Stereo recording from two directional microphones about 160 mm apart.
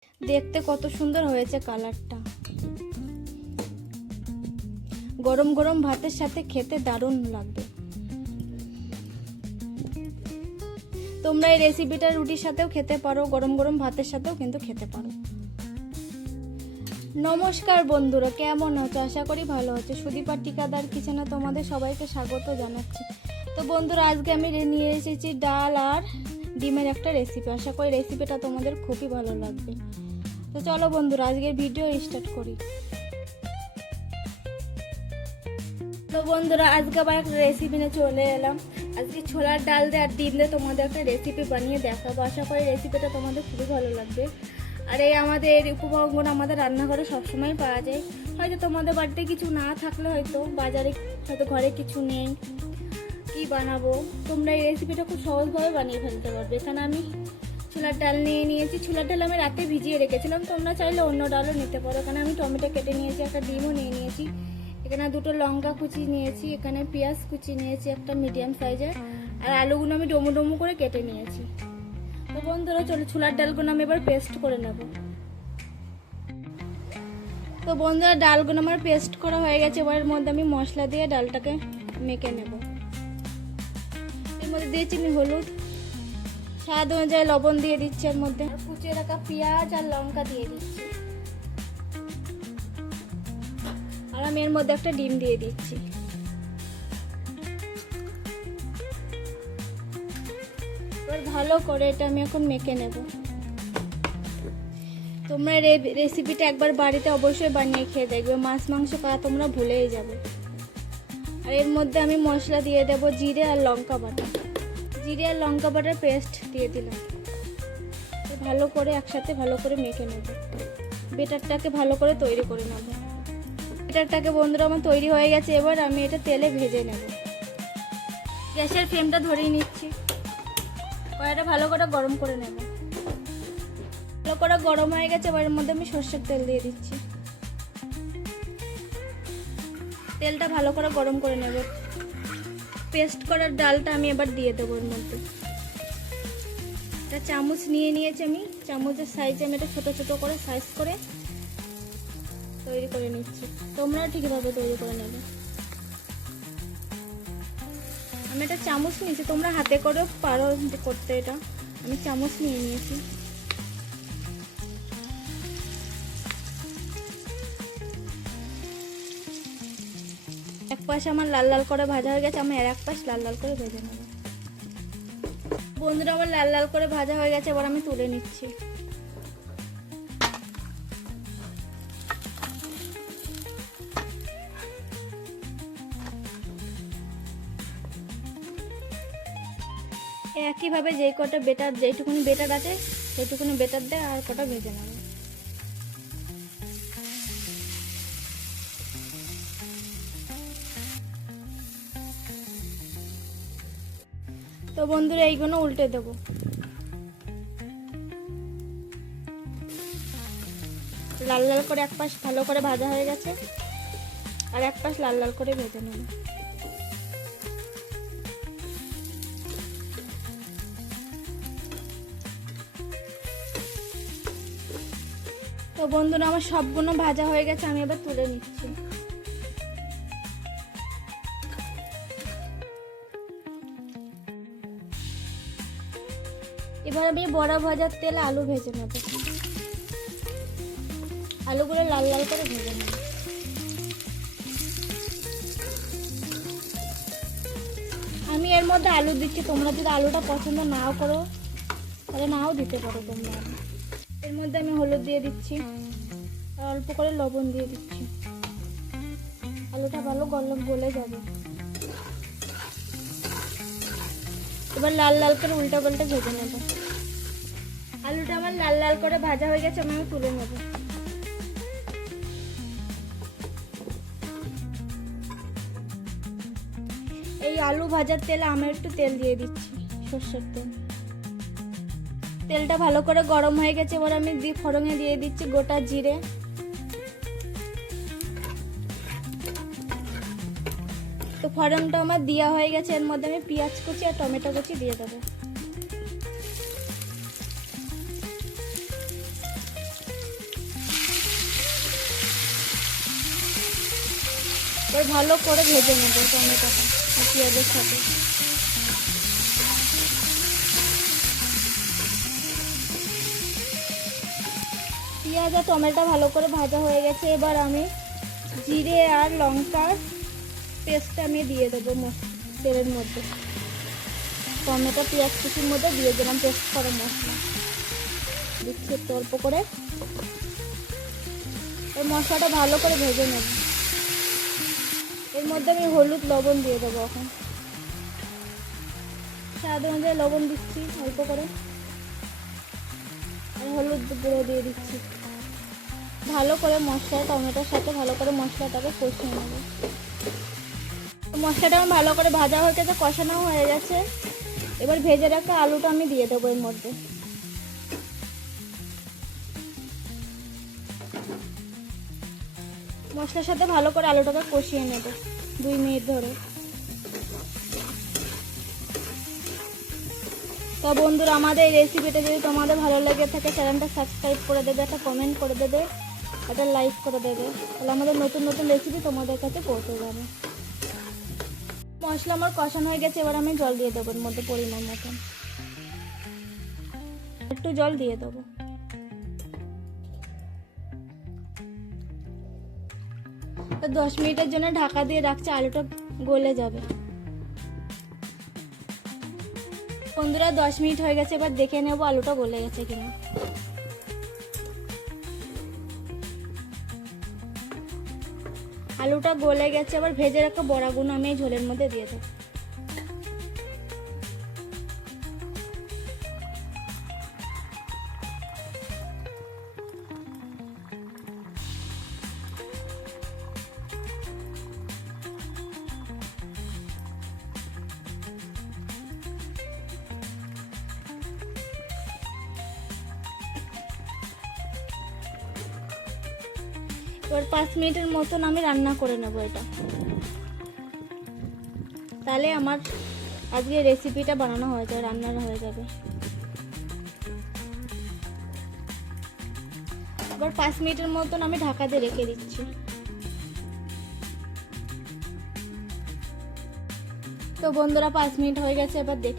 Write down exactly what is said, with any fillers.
দেখতে কত সুন্দর হয়েছে কালারটা। গরম গরম ভাতের সাথে খেতে দারুণ লাগবে। তোমরা এই রেসিপিটা রুটির সাথেও খেতে পারো, গরম গরম ভাতের সাথেও কিন্তু খেতে পারো। নমস্কার বন্ধুরা, কেমন আছো? আশা করি ভালো আছো। সুদীপা টিকাদার কিচেনে তোমাদের সবাইকে স্বাগত জানাচ্ছি। তো বন্ধুরা, আজকে আমি নিয়ে এসেছি ডাল আর ডিমের একটা রেসিপি। আশা করি রেসিপিটা তোমাদের খুবই ভালো লাগবে। তো চলো বন্ধুরা, আজকের ভিডিও স্টার্ট করি। তো বন্ধুরা, আজকে আবার একটা রেসিপি নিয়ে চলে এলাম। আজকে ছোলার ডাল দিয়ে আর ডিম দিয়ে তোমাদের একটা রেসিপি বানিয়ে দেখাবো। আশা করি রেসিপিটা তোমাদের খুবই ভালো লাগবে। আর এই আমাদের উপকরণ আমাদের রান্নাঘরে সবসময় পাওয়া যায়। হয়তো তোমাদের বাড়িতে কিছু না থাকলে হয়তো বাজারে হয়তো ঘরে কিছু নেই, কি বানাবো, তোমরা এই রেসিপিটা খুব সহজভাবে বানিয়ে ফেলতে পারবে। এখানে আমি ছোলার ডাল নিয়ে নিয়েছি। ছোলার ডাল আমি রাতে ভিজিয়ে রেখেছিলাম, তোমরা চাইলে অন্য ডালও নিতে পারো। এখানে আমি টমেটো কেটে নিয়েছি, একটা ডিমও নিয়ে নিয়েছি, এখানে দুটো লঙ্কা কুচি নিয়েছি, এখানে পেঁয়াজ কুচি নিয়েছি একটা মিডিয়াম সাইজের, আর আলুগুলো আমি ডোমো ডোমো করে কেটে নিয়েছি। তো বন্ধুরা চলো ছোলার ডালগুলো আমি এবার পেস্ট করে নেব। তো বন্ধুরা, ডালগুলো আমার পেস্ট করা হয়ে গেছে। এবার এর মধ্যে আমি মশলা দিয়ে ডালটাকে মেখে নেব। এর মধ্যে দিয়েছি আমি হলুদ, স্বাদ অনুযায়ী লবণ দিয়ে দিচ্ছি, এর মধ্যে কুচিয়ে রাখা পেঁয়াজ আর লঙ্কা দিয়ে দিচ্ছি, আর আমি এর মধ্যে একটা ডিম দিয়ে দিচ্ছি। এবার ভালো করে এটা আমি এখন মেখে নেব। তোমরা এই রেসিপিটা একবার বাড়িতে অবশ্যই বানিয়ে খেয়ে দেখবে, মাছ মাংস খাওয়া তোমরা ভুলেই যাবে। আর এর মধ্যে আমি মশলা দিয়ে দেবো জিরে আর লঙ্কা বাটা। জিরে আর লঙ্কা বাটার পেস্ট দিয়ে দিলাম। ভালো করে একসাথে ভালো করে মেখে নেব। বেটারটাকে ভালো করে তৈরি করে নেব। বেটারটাকে বন্ধুরা আমার তৈরি হয়ে গেছে। এবার আমি এটা তেলে ভেজে নেব। গ্যাসের ফ্লেমটা ধরিয়ে নিচ্ছি। কড়াইটা ভালো করে গরম করে নেব। ভালো করে গরম হয়ে গেছে। এবার এর মধ্যে আমি সরষের তেল দিয়ে দিচ্ছি। তেলটা ভালো করে গরম করে নেব। পেস্ট করার ডালটা আমি এবার দিয়ে দেবো এর মধ্যে। একটা চামচ নিয়ে নিয়েছি আমি, চামচের সাইজে আমি এটা ছোটো ছোটো করে সাইজ করে তৈরি করে নিচ্ছি। তোমরা ঠিকভাবে তৈরি করে নেবে। আমি একটা চামচ নিয়েছি, তোমরা হাতে করেও পারো করতে। এটা আমি চামচ নিয়ে নিয়েছি। এক পাশ আমার লাল লাল করে ভাজা হয়ে গেছে, আমি আর এক পাশ লাল লাল করে ভেজে নেব। বন্ধুরা, আমার লাল লাল করে ভাজা হয়ে গেছে। এবার আমি তুলে নিচ্ছি। একইভাবে যেই কটা বেটার যেইটুকুনি বেটার আছে সেইটুকুনি বেটার দিয়ে আর কটা ভেজে নেব। তো বন্ধুরা, এইগুলো উল্টে দেব। লাল লাল করে এক পাশ ভালো করে ভাজা হয়ে গেছে, আর এক পাশ লাল লাল করে ভেজে নেব। তো বন্ধুরা, আমার সবগুলো ভাজা হয়ে গেছে। আমি এবার তুলে নিচ্ছি। এবার আমি বড়া ভাজার তেলে আলু ভেজে নেব। আলুগুলো লাল লাল করে ভেজে নেব। আমি এর মধ্যে আলু দিচ্ছি, তোমরা যদি আলুটা পছন্দ নাও করো তাহলে নাও দিতে পারো তোমরা। এর মধ্যে আমি হলুদ দিয়ে দিচ্ছি আর অল্প করে লবণ দিয়ে দিচ্ছি। আলুটা ভালো গরম গলে যাবে। এবার লাল লাল করে উল্টা পাল্টা ভেজে নেব। আলুটা আমার লাল লাল করে ভাজা হয়ে গেছে, আমি তুলে নেব। এই আলু ভাজার তেলে আমি একটু তেল দিয়ে দিচ্ছি, সরষের তেল। তেলটা ভালো করে গরম হয়ে গেছে, এবার আমি দিয়ে ফোড়নে দিয়ে দিচ্ছি গোটা জিরে, তো ফোড়নটা আমার দেওয়া হয়ে গেছে। এর মধ্যে আমি পেঁয়াজ কুচি আর টমেটো কুচি দিয়ে দেবো। এবার ভালো করে ভেজে নেবো টমেটোটা আর পেঁয়াজের সাথে। পেঁয়াজ আর টমেটো ভালো করে ভাজা হয়ে গেছে, এবার আমি জিরে আর লঙ্কার পেস্টটা আমি দিয়ে দেবো তেলের মধ্যে। টমেটো পেঁয়াজ কুচির মধ্যে দিয়ে দিলাম পেস্ট করা মশলা, দিচ্ছি একটু অল্প করে। এই মশলাটা ভালো করে ভেজে নেব। এর মধ্যে আমি হলুদ লবণ দিয়ে দেবো। এখন স্বাদ অনুযায়ী লবণ দিচ্ছি অল্প করে, আর হলুদ গুঁড়ো দিয়ে দিচ্ছি। ভালো করে মশলা টমেটোর সাথে ভালো করে মশলাটাকে কষিয়ে নেব। মশলাটা আমার ভালো করে ভাজা হয়ে গেছে, কষানো হয়ে গেছে। এবার ভেজে রাখা আলুটা আমি দিয়ে দেবো এর মধ্যে। মশলার সাথে ভালো করে আলুটাকে কষিয়ে নেব দুই মিনিট ধরে। তো বন্ধুরা, আমাদের এই রেসিপিটা যদি তোমাদের ভালো লাগে থাকে চ্যানেলটা সাবস্ক্রাইব করে দেবে, একটা কমেন্ট করে দেবে, একটা লাইক করে দেবে, তাহলে আমাদের নতুন নতুন রেসিপি তোমাদের কাছে পৌঁছে যাবে। মশলা আমার কষানো হয়ে গেছে, এবার আমি জল দিয়ে দেবো এর মধ্যে পরিমাণ মতন। একটু জল দিয়ে দেবো। দশ মিনিটের জন্য ঢাকা দিয়ে রাখছি, আলুটা গলে যাবে। বন্ধুরা, দশ মিনিট হয়ে গেছে, এবার দেখে নেবো আলুটা গলে গেছে কিনা। আলুটা গলে গেছে, এবার ভেজে রাখা বড়াগুলো আমি এই ঝোলের মধ্যে দিয়ে দেবো। এবার পাঁচ মিনিটের মতন আমি রান্না করে নেব এটা, তাহলে আমার আজকে রেসিপিটা বানানো হয়ে যাবে, রান্নাটা হয়ে যাবে। এবার পাঁচ মিনিটের মতন আমি ঢাকা দিয়ে রেখে দিচ্ছি। তো বন্ধুরা, পাঁচ মিনিট হয়ে গেছে, এবার দেখে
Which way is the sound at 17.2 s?
25° right (ahead or behind).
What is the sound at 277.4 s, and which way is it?
Music, 25° right (ahead or behind).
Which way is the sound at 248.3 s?
40° right (ahead or behind).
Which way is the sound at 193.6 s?
45° right (ahead or behind).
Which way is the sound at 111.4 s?
35° right (ahead or behind).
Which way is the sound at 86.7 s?
40° right (ahead or behind).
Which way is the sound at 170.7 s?
45° right (ahead or behind).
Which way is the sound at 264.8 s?
35° right (ahead or behind).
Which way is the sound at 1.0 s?
40° right (ahead or behind).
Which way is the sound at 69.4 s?
50° left (ahead or behind).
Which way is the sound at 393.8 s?
35° right (ahead or behind).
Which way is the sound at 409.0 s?
40° right (ahead or behind).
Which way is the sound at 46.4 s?
60° left (ahead or behind).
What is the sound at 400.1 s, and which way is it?
A woman's voice, 35° right (ahead or behind).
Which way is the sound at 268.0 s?
50° right (ahead or behind).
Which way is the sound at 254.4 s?
45° right (ahead or behind).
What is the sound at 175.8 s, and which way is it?
Speech, 50° right (ahead or behind).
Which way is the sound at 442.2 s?
40° right (ahead or behind).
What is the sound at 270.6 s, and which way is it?
Music, centre (ahead or behind).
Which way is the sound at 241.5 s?
30° right (ahead or behind).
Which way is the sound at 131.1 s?
40° left (ahead or behind).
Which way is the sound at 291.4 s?
45° right (ahead or behind).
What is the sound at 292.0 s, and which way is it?
Speech, 30° right (ahead or behind).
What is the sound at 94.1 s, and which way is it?
Speech, 30° right (ahead or behind).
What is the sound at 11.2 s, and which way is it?
Speech, 40° right (ahead or behind).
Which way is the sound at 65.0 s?
45° left (ahead or behind).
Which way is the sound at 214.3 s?
45° right (ahead or behind).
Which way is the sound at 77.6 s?
30° right (ahead or behind).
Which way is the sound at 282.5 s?
35° right (ahead or behind).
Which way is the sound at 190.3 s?
60° right (ahead or behind).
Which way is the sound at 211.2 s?
40° right (ahead or behind).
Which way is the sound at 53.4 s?
50° left (ahead or behind).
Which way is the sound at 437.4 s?
40° right (ahead or behind).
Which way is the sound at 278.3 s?
40° right (ahead or behind).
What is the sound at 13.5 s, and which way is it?
Speech, 35° right (ahead or behind).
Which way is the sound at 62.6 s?
40° left (ahead or behind).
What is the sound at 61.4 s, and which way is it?
Music, centre (ahead or behind).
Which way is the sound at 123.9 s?
40° right (ahead or behind).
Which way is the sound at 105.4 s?
35° right (ahead or behind).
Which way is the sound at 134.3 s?
40° right (ahead or behind).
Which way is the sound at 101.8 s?
45° right (ahead or behind).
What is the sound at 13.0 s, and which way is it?
Music, 40° right (ahead or behind).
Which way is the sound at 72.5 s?
35° left (ahead or behind).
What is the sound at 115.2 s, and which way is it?
Speech, 35° right (ahead or behind).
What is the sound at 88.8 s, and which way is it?
A woman's voice, 55° left (ahead or behind).